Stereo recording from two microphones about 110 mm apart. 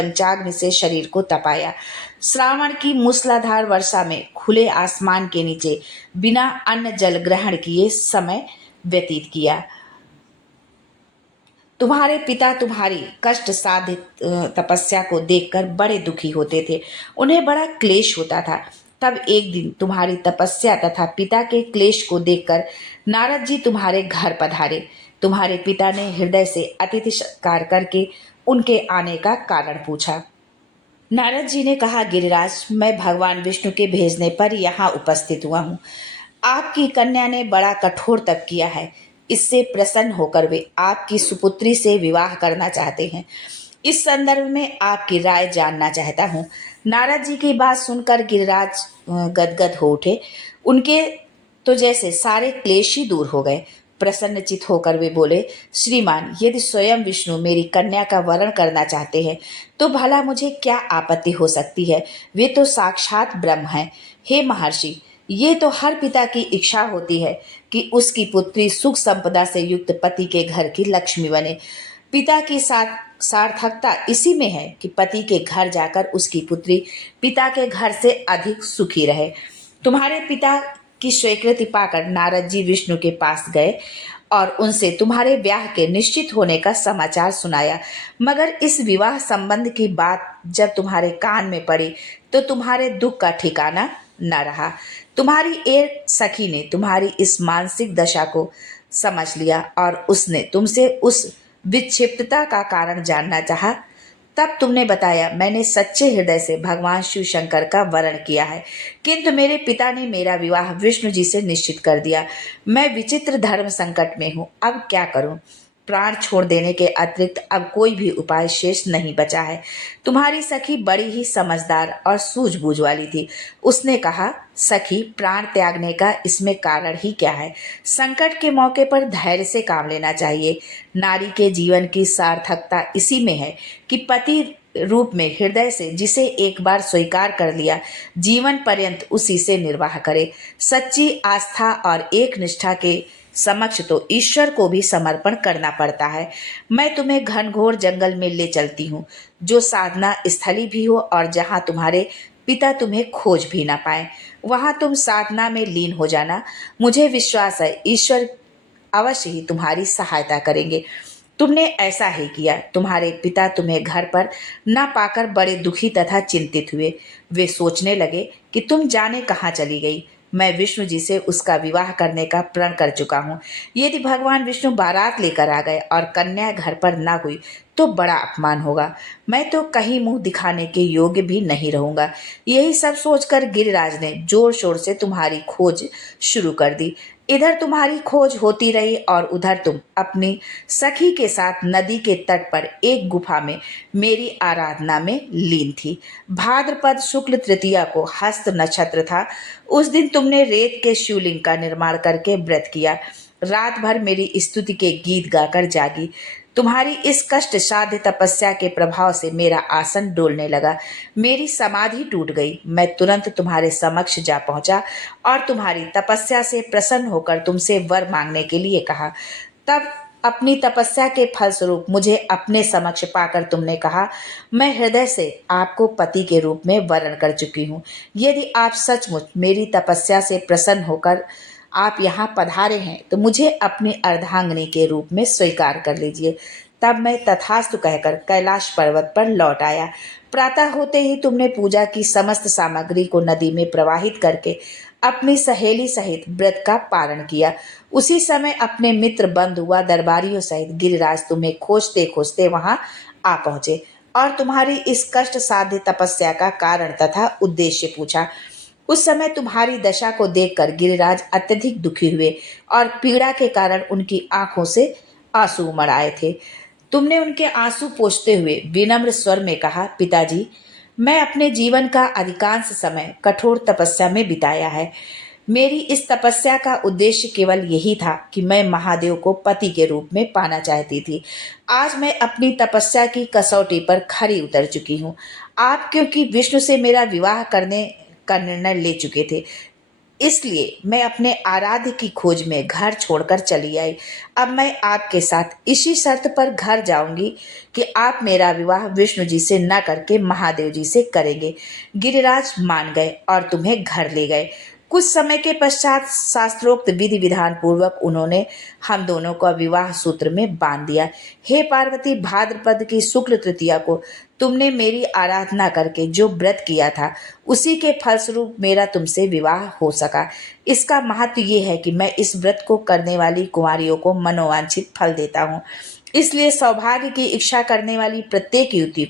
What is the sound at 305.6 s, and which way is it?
A woman's voice, 30° left (ahead or behind).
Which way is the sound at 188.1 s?
35° left (ahead or behind).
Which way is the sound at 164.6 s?
35° left (ahead or behind).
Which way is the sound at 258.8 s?
35° left (ahead or behind).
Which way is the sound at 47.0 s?
30° left (ahead or behind).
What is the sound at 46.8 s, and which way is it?
Speech, 35° left (ahead or behind).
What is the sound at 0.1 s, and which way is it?
A woman's voice, 40° left (ahead or behind).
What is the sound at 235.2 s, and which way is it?
A woman's voice, 30° left (ahead or behind).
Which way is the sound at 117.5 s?
35° left (ahead or behind).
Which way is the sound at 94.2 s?
35° left (ahead or behind).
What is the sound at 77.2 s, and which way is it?
A woman's voice, 35° left (ahead or behind).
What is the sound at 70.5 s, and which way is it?
A woman's voice, 50° left (ahead or behind).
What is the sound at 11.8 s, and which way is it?
A woman's voice, 40° left (ahead or behind).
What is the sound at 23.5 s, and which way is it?
A woman's voice, 40° left (ahead or behind).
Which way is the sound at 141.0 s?
40° left (ahead or behind).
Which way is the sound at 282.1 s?
40° left (ahead or behind).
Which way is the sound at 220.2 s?
40° left (ahead or behind).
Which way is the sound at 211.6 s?
35° left (ahead or behind).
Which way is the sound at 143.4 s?
25° left (ahead or behind).